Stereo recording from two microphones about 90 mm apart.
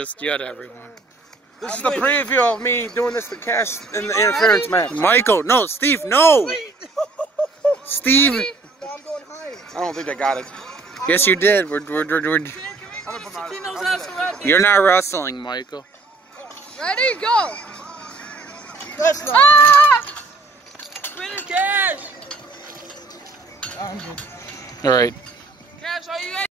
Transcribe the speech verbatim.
Just yet, everyone. This is the preview of me doing this to Cash in the interference match. Michael, no, Steve, no! Steve! No, I'm going higher. I don't think I got it. Yes, you did. We're, we're, we're, we're... You're not wrestling, Michael. Ready, go! That's not... Ah! Winner Cash! Alright. Cash, are you ready?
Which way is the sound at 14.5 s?
25° left (ahead or behind).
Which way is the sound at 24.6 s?
40° left (ahead or behind).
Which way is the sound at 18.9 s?
35° left (ahead or behind).